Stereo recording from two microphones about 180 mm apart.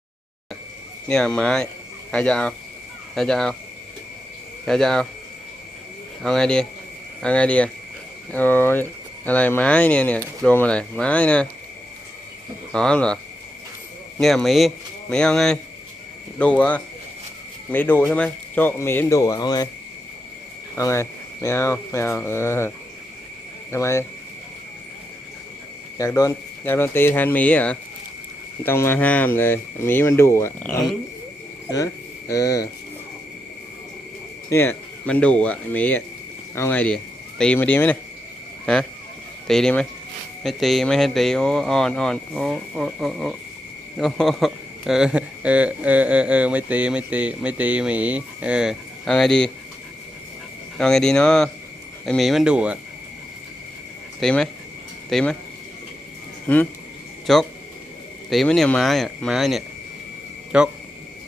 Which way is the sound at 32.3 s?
20° left (ahead or behind).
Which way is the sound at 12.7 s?
5° left (ahead or behind).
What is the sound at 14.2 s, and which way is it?
Speech, centre (ahead or behind).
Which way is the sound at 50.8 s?
5° left (ahead or behind).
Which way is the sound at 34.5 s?
10° left (ahead or behind).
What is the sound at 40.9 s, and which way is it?
Speech, centre (ahead or behind).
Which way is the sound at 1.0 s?
5° left (ahead or behind).